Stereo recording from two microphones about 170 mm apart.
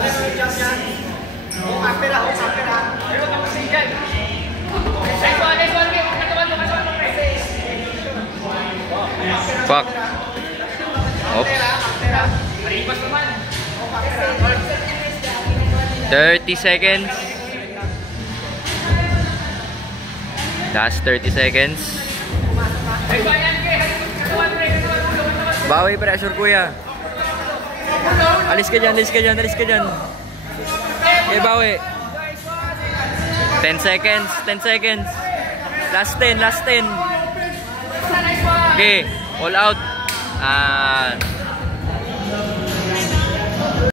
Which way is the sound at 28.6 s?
20° right (ahead or behind).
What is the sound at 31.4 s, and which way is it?
Speech, 30° right (ahead or behind).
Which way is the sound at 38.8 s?
5° left (ahead or behind).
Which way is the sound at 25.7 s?
15° right (ahead or behind).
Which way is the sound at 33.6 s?
5° right (ahead or behind).